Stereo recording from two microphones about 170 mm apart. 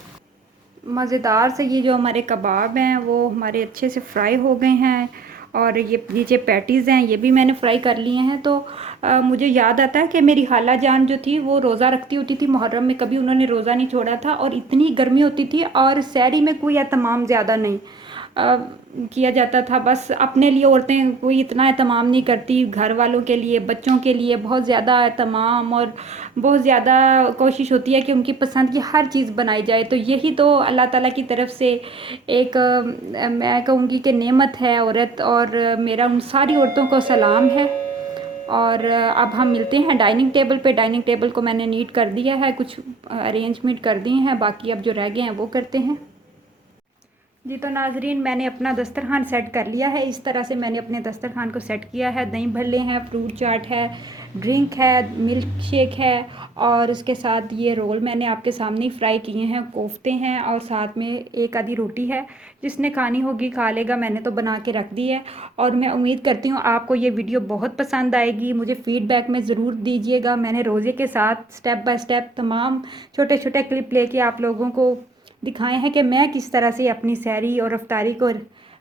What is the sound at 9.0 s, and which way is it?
A woman's voice, 40° right (ahead or behind).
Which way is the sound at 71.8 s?
25° right (ahead or behind).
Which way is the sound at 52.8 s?
30° right (ahead or behind).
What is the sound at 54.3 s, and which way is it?
A woman's voice, 20° right (ahead or behind).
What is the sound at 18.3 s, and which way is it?
A woman's voice, 30° right (ahead or behind).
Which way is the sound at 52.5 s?
15° right (ahead or behind).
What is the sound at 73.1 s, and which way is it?
A woman's voice, 20° right (ahead or behind).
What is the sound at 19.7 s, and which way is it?
Speech, 40° right (ahead or behind).